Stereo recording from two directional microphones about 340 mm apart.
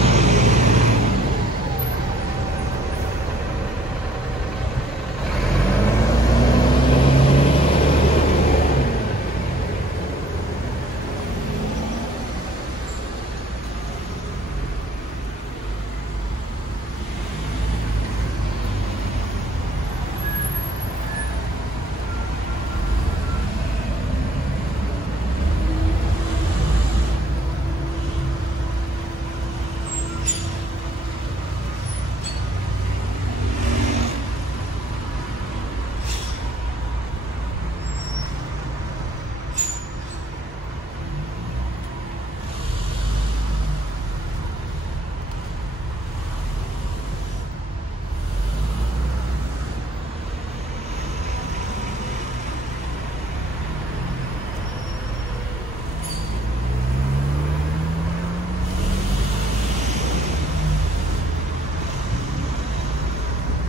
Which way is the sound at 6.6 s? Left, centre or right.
Centre.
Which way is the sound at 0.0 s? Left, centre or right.
Centre.